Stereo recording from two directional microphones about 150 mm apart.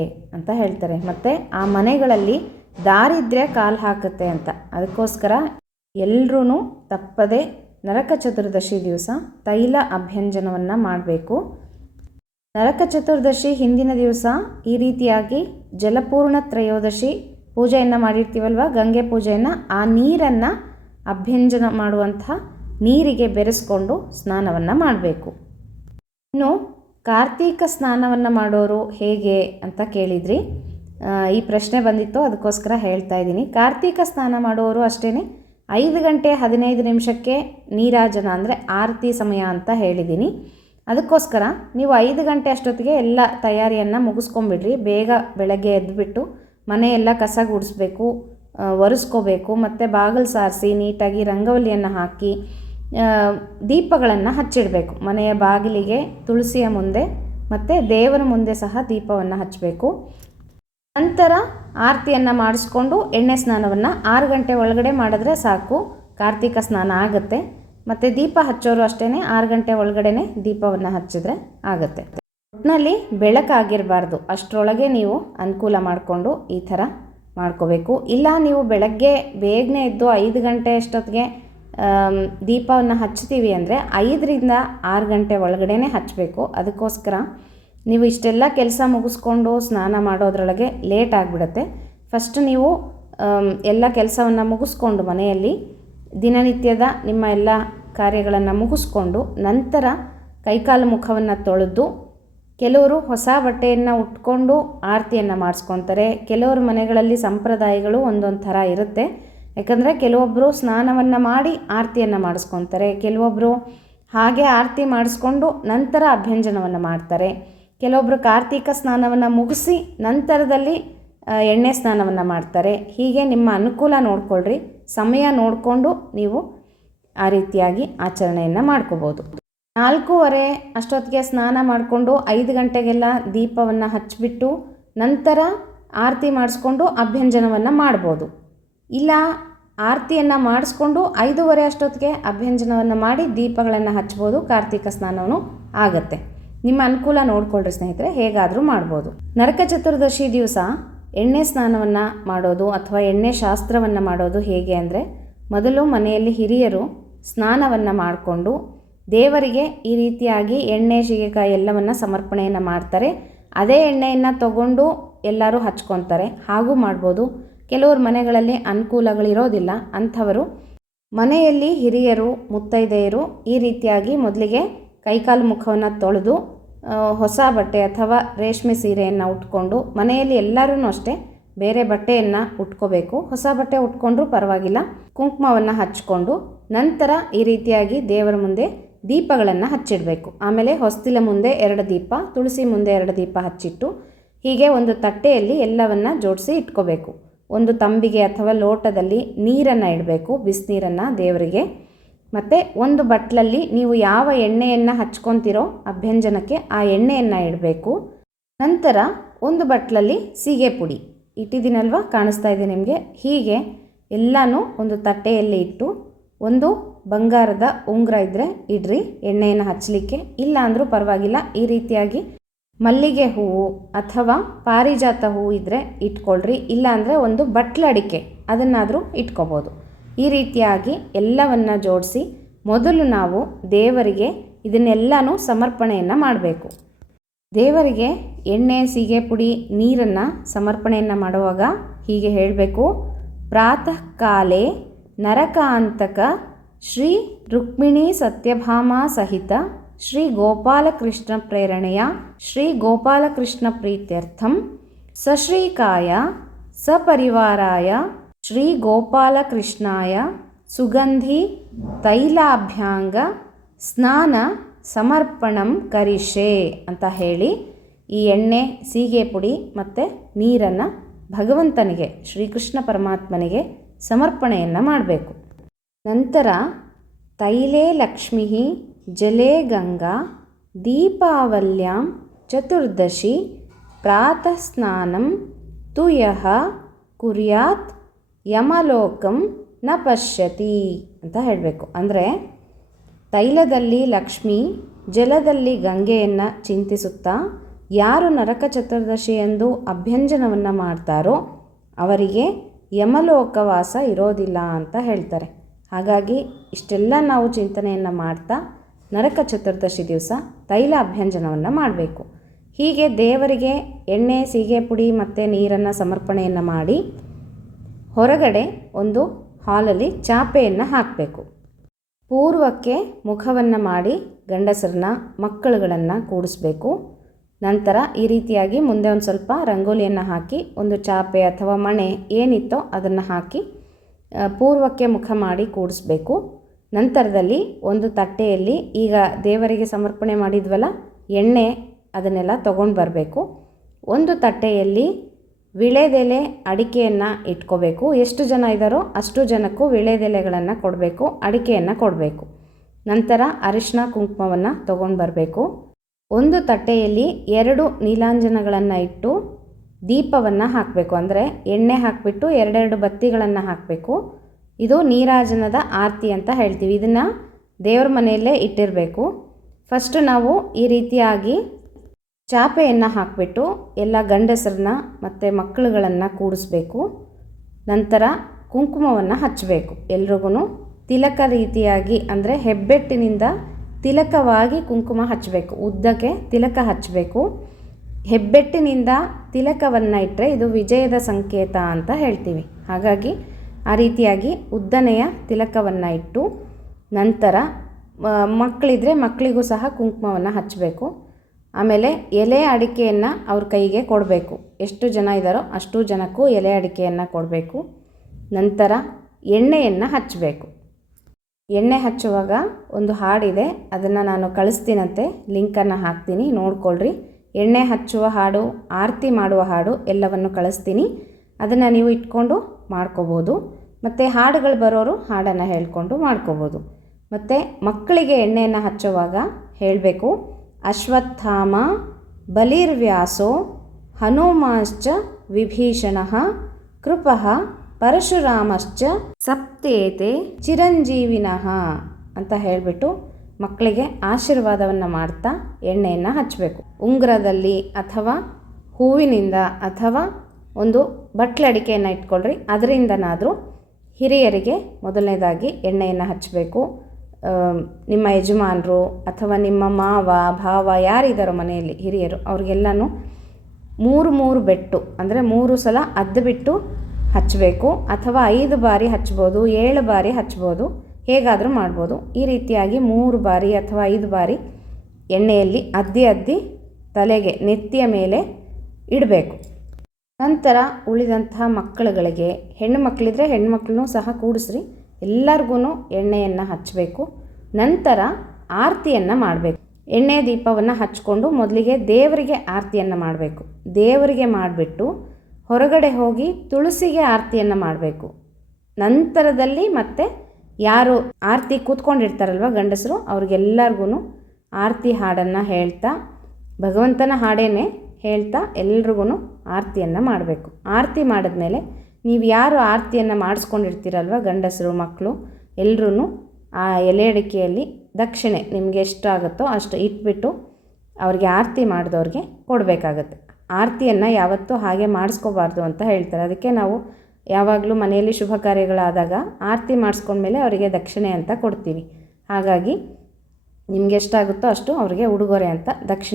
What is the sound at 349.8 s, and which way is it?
A woman's voice, 15° right (ahead or behind).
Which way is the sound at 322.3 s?
15° right (ahead or behind).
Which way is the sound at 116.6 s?
15° right (ahead or behind).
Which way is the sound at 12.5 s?
15° right (ahead or behind).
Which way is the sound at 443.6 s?
15° right (ahead or behind).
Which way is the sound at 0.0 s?
15° right (ahead or behind).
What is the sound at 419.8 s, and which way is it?
A woman's voice, 15° right (ahead or behind).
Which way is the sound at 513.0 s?
15° right (ahead or behind).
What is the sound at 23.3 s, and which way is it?
A woman's voice, 15° right (ahead or behind).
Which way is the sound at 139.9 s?
20° right (ahead or behind).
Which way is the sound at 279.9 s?
15° right (ahead or behind).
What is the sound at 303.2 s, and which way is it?
A woman's voice, 15° right (ahead or behind).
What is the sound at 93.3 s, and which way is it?
A woman's voice, 10° right (ahead or behind).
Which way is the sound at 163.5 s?
10° right (ahead or behind).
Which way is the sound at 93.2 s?
15° right (ahead or behind).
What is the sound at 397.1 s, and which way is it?
A woman's voice, 15° right (ahead or behind).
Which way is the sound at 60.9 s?
15° right (ahead or behind).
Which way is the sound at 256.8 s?
15° right (ahead or behind).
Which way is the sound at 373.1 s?
15° right (ahead or behind).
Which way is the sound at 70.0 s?
15° right (ahead or behind).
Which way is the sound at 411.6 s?
15° right (ahead or behind).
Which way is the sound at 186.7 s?
15° right (ahead or behind).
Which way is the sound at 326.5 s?
15° right (ahead or behind).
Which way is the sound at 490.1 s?
15° right (ahead or behind).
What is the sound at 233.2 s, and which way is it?
A woman's voice, 15° right (ahead or behind).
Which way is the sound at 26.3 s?
15° right (ahead or behind).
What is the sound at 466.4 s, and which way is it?
A woman's voice, 15° right (ahead or behind).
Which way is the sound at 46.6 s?
15° right (ahead or behind).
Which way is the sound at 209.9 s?
15° right (ahead or behind).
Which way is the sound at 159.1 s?
15° right (ahead or behind).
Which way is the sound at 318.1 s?
15° right (ahead or behind).